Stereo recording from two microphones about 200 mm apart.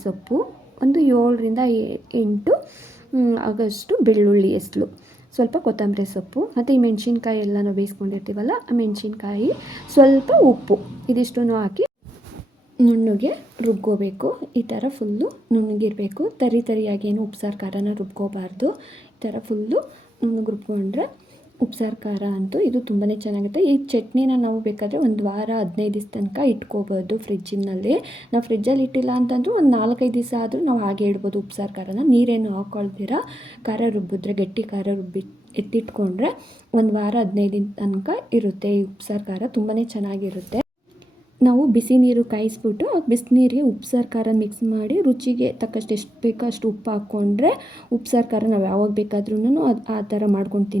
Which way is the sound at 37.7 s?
30° right (ahead or behind).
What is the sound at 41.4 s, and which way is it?
Speech, 25° right (ahead or behind).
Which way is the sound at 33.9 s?
55° right (ahead or behind).